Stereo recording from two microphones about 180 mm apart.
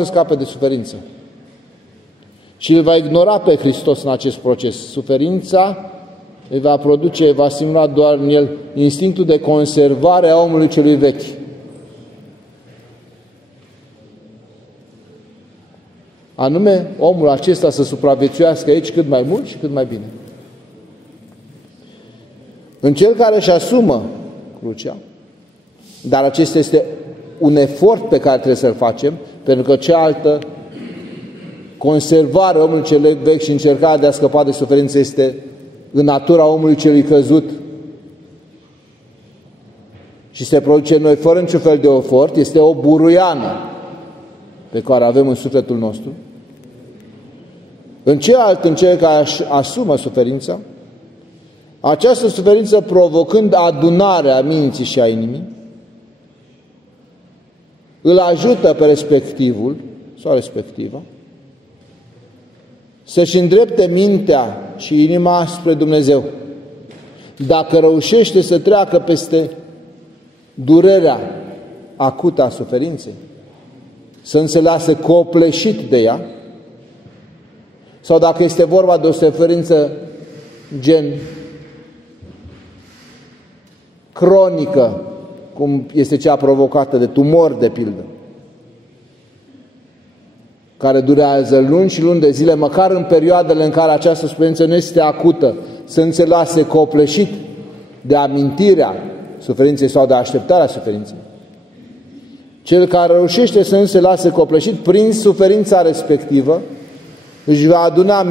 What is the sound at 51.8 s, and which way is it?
A man's voice, 25° left (ahead or behind).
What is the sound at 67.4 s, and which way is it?
A man's voice, 30° left (ahead or behind).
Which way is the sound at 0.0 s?
25° left (ahead or behind).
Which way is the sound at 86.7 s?
25° left (ahead or behind).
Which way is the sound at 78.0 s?
25° left (ahead or behind).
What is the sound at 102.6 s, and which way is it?
A man's voice, 25° left (ahead or behind).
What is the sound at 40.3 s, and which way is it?
A man's voice, 25° left (ahead or behind).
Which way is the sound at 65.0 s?
25° left (ahead or behind).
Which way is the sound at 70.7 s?
25° left (ahead or behind).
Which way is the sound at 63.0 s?
25° left (ahead or behind).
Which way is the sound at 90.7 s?
25° left (ahead or behind).